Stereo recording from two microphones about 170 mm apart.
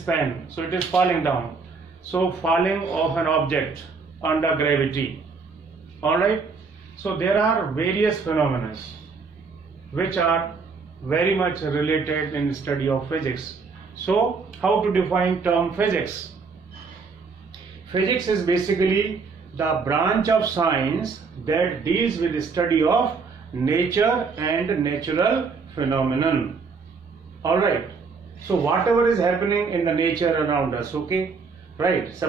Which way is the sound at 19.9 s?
20° right (ahead or behind).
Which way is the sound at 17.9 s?
25° right (ahead or behind).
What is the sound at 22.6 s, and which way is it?
Speech, 25° right (ahead or behind).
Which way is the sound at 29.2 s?
25° right (ahead or behind).